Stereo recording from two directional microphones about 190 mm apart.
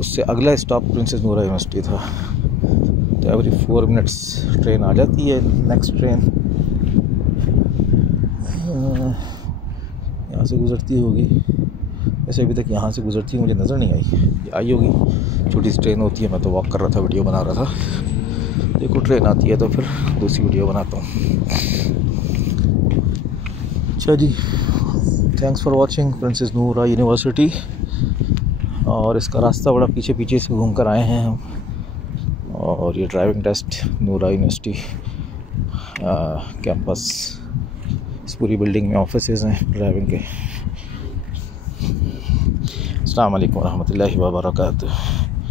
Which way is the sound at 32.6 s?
Centre (ahead or behind).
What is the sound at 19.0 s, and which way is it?
Speech, centre (ahead or behind).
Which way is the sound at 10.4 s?
20° right (ahead or behind).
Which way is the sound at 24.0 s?
20° right (ahead or behind).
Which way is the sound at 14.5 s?
10° right (ahead or behind).